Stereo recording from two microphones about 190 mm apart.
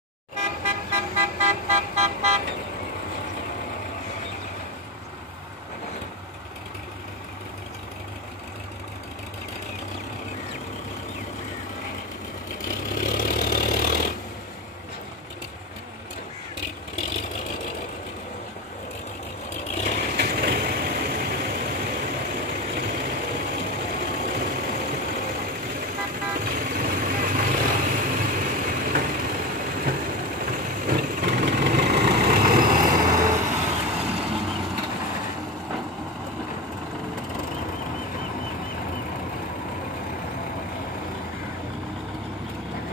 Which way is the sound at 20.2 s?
55° right (ahead or behind).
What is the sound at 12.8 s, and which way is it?
Vehicle, 50° left (ahead or behind).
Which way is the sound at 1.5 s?
35° right (ahead or behind).